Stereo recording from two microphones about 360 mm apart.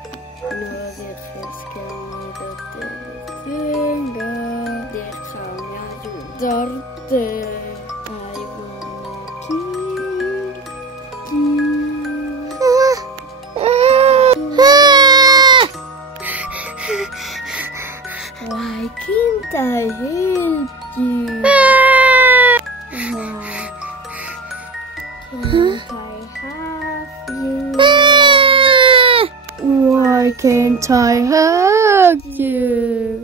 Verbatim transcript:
Några fiskar det finga. Det som jag gjorde det. I wanna kill you. Why can't I help you? Why can't I have you? Why can't I hug you?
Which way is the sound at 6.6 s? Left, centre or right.
Left.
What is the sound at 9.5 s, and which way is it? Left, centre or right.
Music, centre.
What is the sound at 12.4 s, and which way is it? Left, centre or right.
Music, centre.